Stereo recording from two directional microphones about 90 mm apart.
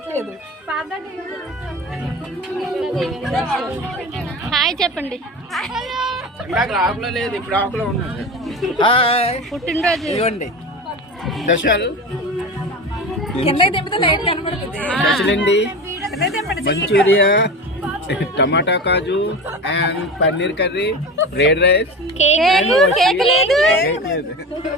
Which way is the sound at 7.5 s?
15° left (ahead or behind).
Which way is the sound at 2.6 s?
5° right (ahead or behind).